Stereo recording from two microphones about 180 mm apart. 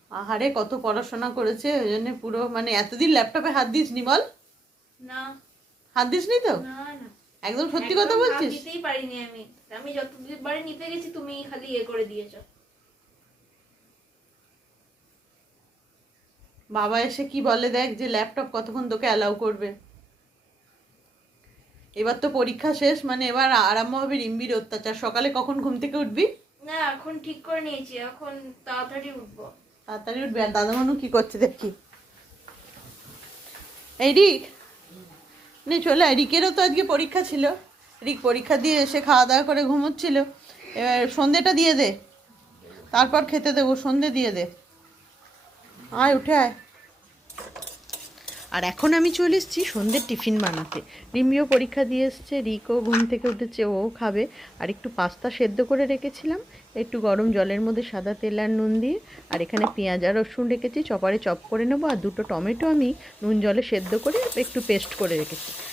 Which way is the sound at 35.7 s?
5° left (ahead or behind).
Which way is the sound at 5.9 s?
Centre (ahead or behind).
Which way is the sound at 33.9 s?
Centre (ahead or behind).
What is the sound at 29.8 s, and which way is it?
A woman's voice, centre (ahead or behind).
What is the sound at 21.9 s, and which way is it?
Speech, centre (ahead or behind).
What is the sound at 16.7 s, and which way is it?
A woman's voice, centre (ahead or behind).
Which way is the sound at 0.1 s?
Centre (ahead or behind).